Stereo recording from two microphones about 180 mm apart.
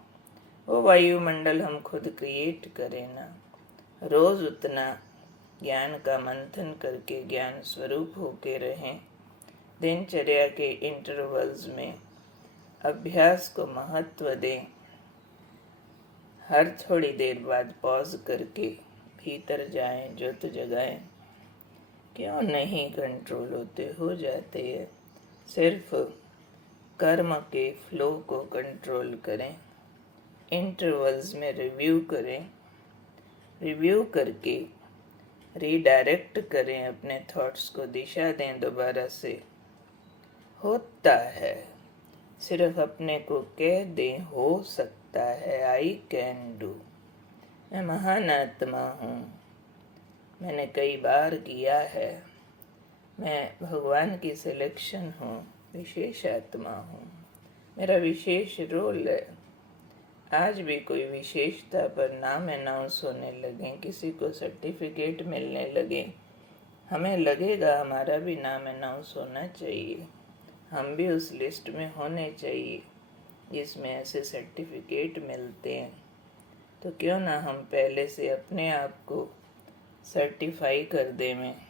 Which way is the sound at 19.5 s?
45° left (ahead or behind).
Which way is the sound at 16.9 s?
45° left (ahead or behind).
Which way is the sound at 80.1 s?
40° left (ahead or behind).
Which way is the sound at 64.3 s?
35° left (ahead or behind).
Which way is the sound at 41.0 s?
45° left (ahead or behind).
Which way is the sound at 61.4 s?
45° left (ahead or behind).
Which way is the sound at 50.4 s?
45° left (ahead or behind).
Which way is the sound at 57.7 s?
45° left (ahead or behind).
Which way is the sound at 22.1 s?
40° left (ahead or behind).